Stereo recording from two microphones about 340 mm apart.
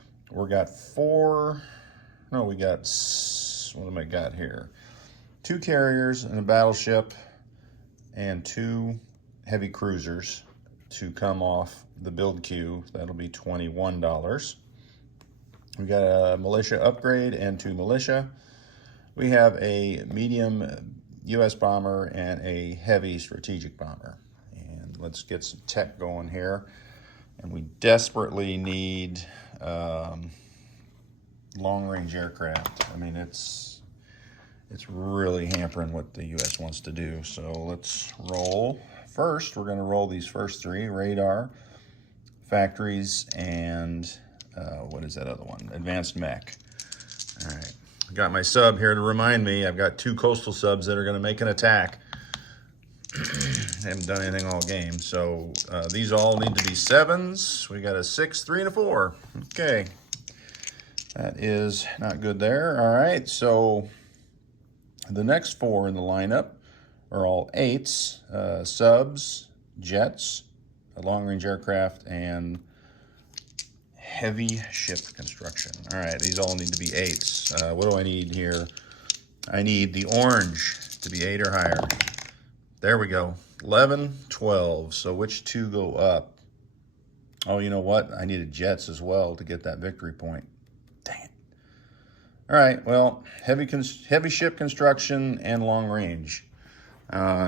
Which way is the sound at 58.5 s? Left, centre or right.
Centre.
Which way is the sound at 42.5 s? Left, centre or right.
Centre.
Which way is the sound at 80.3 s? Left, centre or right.
Centre.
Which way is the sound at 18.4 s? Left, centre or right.
Right.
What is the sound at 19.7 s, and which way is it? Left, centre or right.
Speech, right.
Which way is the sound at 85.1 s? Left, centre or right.
Centre.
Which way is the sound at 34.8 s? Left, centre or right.
Centre.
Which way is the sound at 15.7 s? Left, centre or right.
Right.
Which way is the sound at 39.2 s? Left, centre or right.
Right.